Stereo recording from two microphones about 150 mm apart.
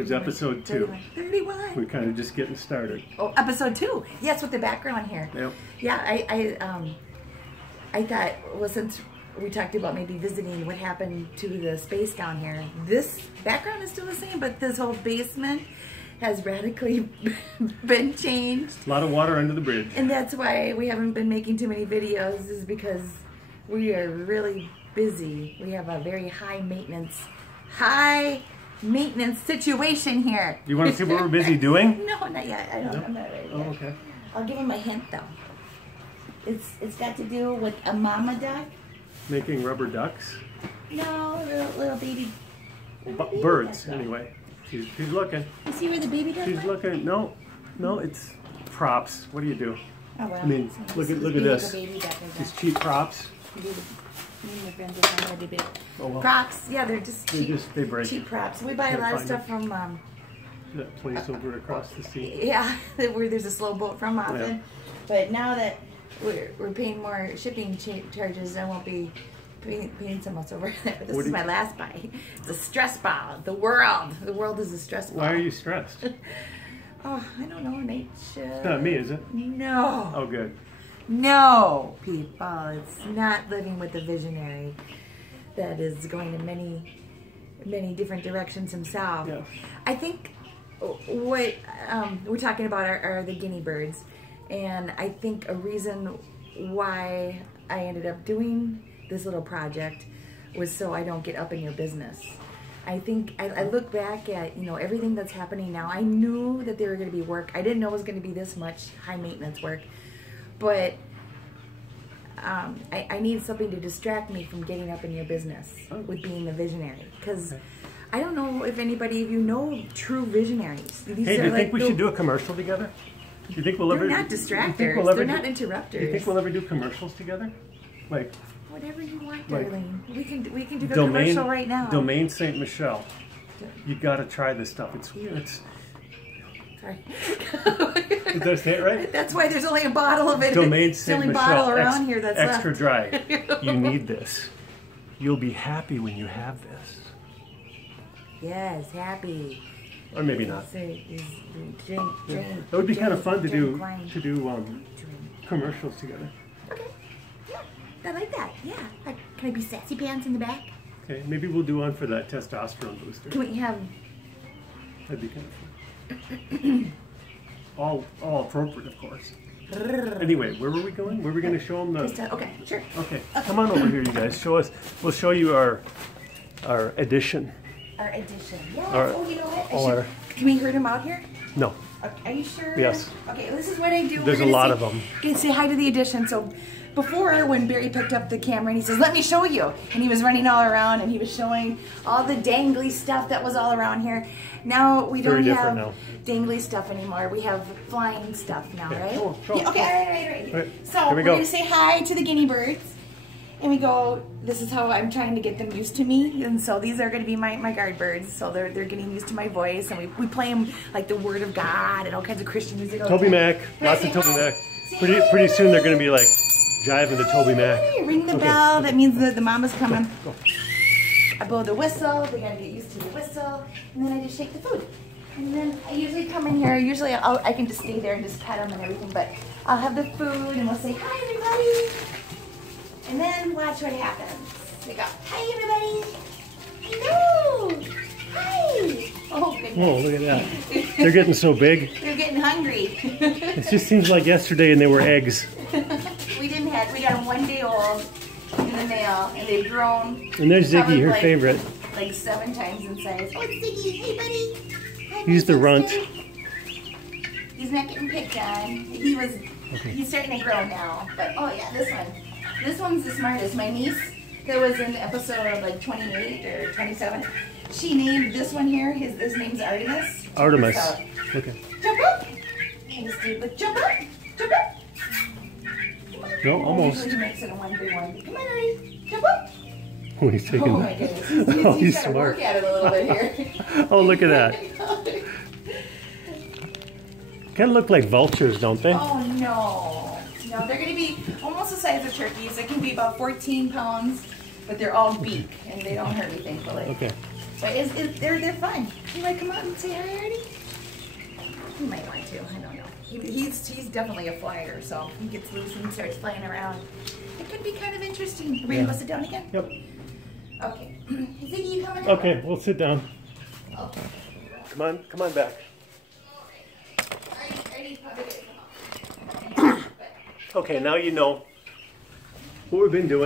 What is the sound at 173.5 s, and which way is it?
Speech, 15° left (ahead or behind).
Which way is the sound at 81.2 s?
20° right (ahead or behind).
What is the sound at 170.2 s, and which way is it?
Speech, 15° left (ahead or behind).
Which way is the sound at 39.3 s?
15° left (ahead or behind).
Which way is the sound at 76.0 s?
15° right (ahead or behind).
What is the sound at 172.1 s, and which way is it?
Speech, 10° right (ahead or behind).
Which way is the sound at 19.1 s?
15° left (ahead or behind).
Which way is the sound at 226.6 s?
10° right (ahead or behind).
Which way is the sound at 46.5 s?
10° left (ahead or behind).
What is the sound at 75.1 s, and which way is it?
Speech, 10° left (ahead or behind).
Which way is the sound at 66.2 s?
20° right (ahead or behind).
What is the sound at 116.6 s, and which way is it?
A woman's voice, 15° right (ahead or behind).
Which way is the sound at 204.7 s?
35° right (ahead or behind).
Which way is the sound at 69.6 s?
20° right (ahead or behind).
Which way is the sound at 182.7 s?
25° left (ahead or behind).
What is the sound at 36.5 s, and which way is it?
A woman's voice, 55° right (ahead or behind).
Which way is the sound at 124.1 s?
15° right (ahead or behind).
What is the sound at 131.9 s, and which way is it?
Speech, 15° left (ahead or behind).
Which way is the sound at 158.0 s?
15° right (ahead or behind).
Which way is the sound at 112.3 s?
15° right (ahead or behind).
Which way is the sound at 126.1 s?
10° left (ahead or behind).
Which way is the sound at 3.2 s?
15° right (ahead or behind).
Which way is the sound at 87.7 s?
15° right (ahead or behind).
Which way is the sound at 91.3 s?
15° right (ahead or behind).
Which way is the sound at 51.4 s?
20° left (ahead or behind).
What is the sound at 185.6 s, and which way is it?
A woman's voice, 10° right (ahead or behind).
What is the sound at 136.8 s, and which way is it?
A woman's voice, 10° right (ahead or behind).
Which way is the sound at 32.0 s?
10° right (ahead or behind).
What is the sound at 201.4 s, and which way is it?
A woman's voice, 40° right (ahead or behind).